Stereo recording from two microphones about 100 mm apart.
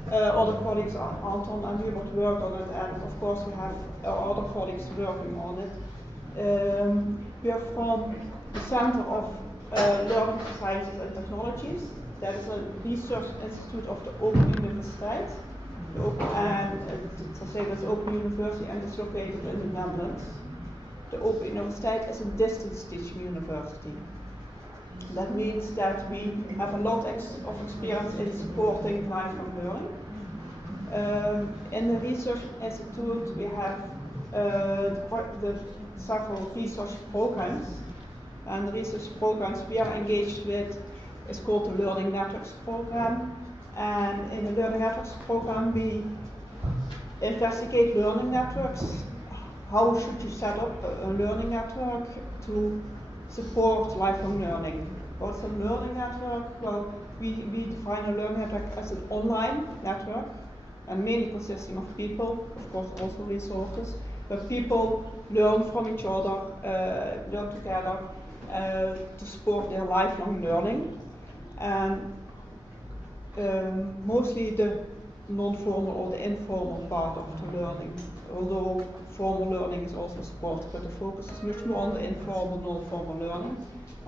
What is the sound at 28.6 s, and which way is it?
A woman's voice, 25° left (ahead or behind).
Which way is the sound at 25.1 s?
25° left (ahead or behind).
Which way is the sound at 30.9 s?
25° left (ahead or behind).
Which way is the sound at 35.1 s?
30° left (ahead or behind).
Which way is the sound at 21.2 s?
30° left (ahead or behind).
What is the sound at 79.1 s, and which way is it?
A man's voice, 25° left (ahead or behind).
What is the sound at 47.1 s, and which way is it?
A woman's voice, 30° left (ahead or behind).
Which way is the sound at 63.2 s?
25° left (ahead or behind).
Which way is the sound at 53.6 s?
30° left (ahead or behind).